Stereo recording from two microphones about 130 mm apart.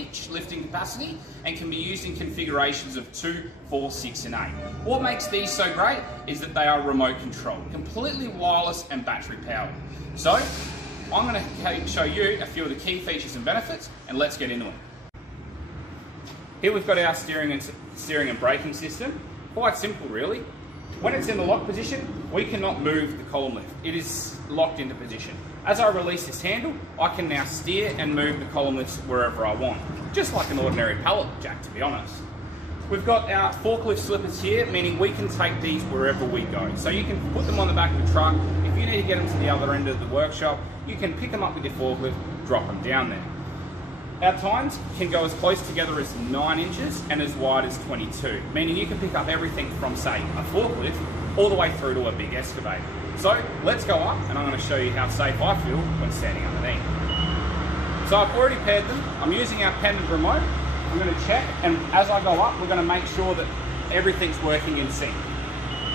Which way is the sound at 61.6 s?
20° right (ahead or behind).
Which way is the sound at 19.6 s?
15° right (ahead or behind).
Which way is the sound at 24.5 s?
10° right (ahead or behind).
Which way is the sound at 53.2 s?
20° right (ahead or behind).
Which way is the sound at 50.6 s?
15° right (ahead or behind).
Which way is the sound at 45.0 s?
15° right (ahead or behind).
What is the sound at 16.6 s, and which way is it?
A man's voice, 10° right (ahead or behind).